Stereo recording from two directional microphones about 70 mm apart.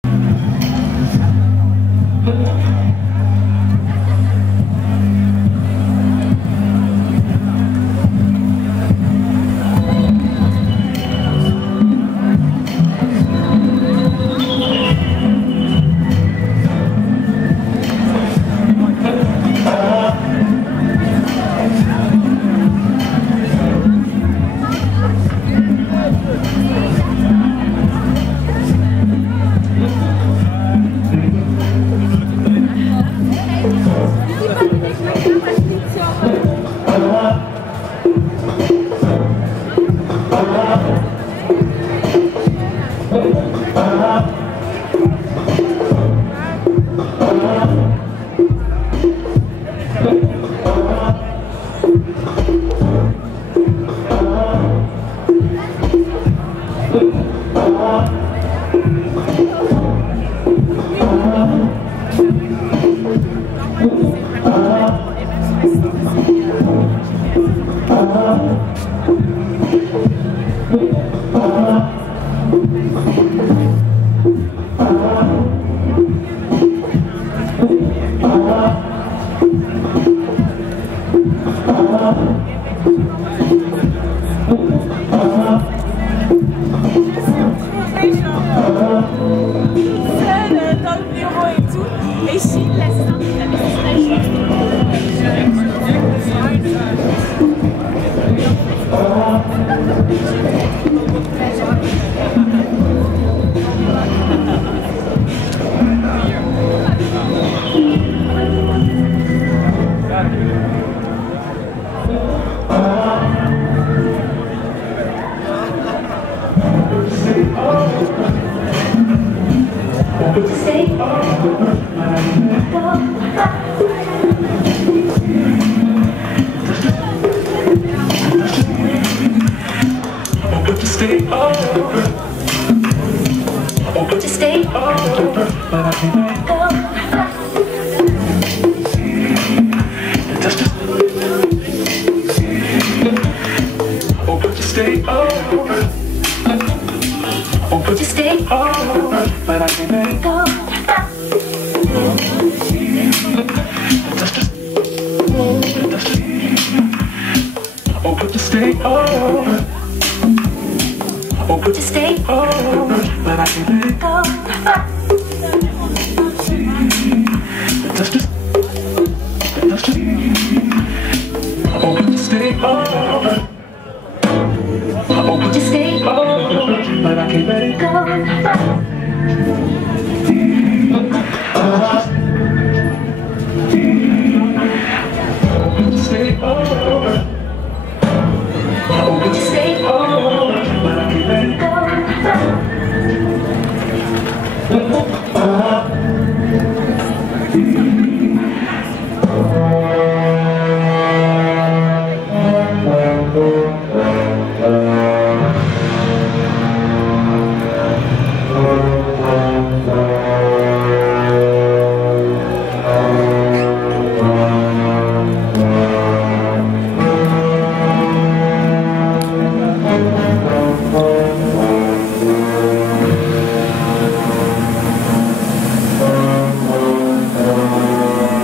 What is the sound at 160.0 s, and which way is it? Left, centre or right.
Music, right.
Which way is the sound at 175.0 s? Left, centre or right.
Centre.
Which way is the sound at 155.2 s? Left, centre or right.
Left.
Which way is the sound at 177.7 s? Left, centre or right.
Centre.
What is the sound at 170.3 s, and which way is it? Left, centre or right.
Music, right.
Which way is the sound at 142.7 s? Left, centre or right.
Centre.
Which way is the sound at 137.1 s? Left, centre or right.
Right.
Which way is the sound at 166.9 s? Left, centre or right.
Right.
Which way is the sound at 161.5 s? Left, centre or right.
Right.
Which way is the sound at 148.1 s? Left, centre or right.
Centre.